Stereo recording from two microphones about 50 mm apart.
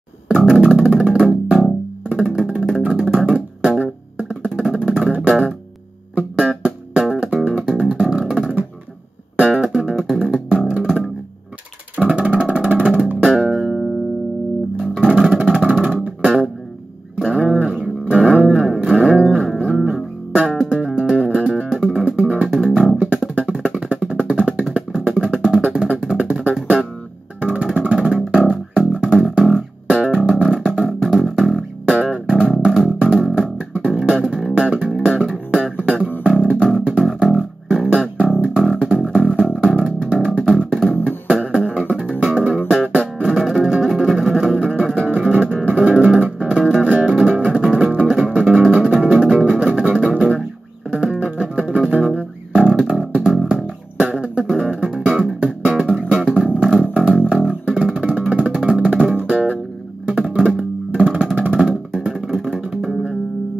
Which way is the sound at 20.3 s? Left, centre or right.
Centre.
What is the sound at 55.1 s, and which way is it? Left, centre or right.
Music, right.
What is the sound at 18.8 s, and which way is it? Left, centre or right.
Music, right.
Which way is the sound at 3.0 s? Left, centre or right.
Centre.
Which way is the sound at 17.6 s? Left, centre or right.
Centre.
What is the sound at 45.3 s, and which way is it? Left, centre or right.
Music, right.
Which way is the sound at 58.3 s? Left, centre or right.
Right.